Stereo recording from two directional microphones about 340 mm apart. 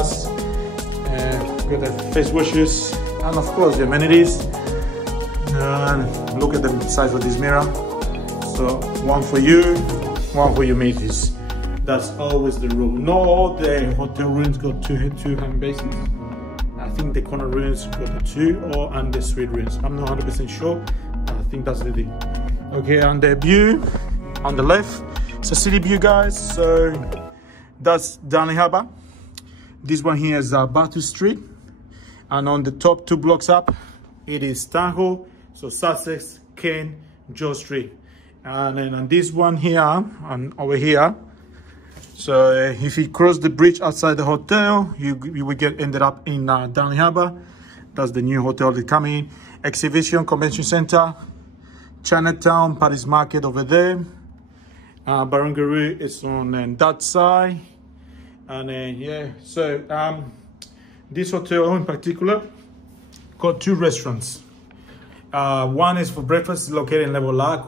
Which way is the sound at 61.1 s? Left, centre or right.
Centre.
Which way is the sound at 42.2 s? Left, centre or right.
Centre.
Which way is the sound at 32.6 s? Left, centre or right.
Right.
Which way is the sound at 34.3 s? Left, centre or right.
Centre.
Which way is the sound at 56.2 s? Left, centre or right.
Right.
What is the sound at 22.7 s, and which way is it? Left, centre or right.
Speech, right.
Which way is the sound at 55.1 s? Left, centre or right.
Centre.